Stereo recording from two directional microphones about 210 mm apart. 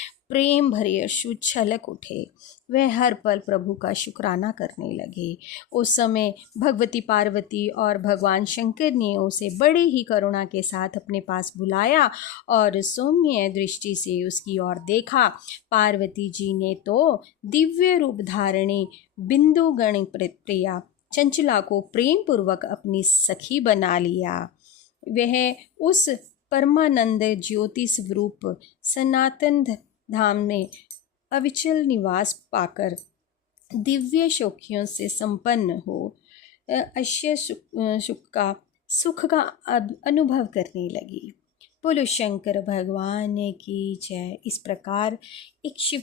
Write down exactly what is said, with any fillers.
प्रेम भरे अश्रु छलक उठे। वह हर पल प्रभु का शुक्राना करने लगे। उस समय भगवती पार्वती और भगवान शंकर ने उसे बड़े ही करुणा के साथ अपने पास बुलाया और सौम्य दृष्टि से उसकी ओर देखा। पार्वती जी ने तो दिव्य रूप धारणे बिंदु गण प्रिया चंचला को प्रेम पूर्वक अपनी सखी बना लिया। वह उस परमानंद ज्योति स्वरूप सनातन धाम में अविचल निवास पाकर दिव्य शौकियों से संपन्न हो अश्य सुख का सुख का अनुभव करने लगी। बोलो शंकर भगवान की जय। इस प्रकार एक शिव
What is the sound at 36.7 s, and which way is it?
A woman's voice, 35° left (ahead or behind).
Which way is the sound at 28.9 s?
40° left (ahead or behind).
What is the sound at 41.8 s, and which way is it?
A woman's voice, 30° left (ahead or behind).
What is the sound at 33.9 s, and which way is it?
A woman's voice, 40° left (ahead or behind).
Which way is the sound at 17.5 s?
40° left (ahead or behind).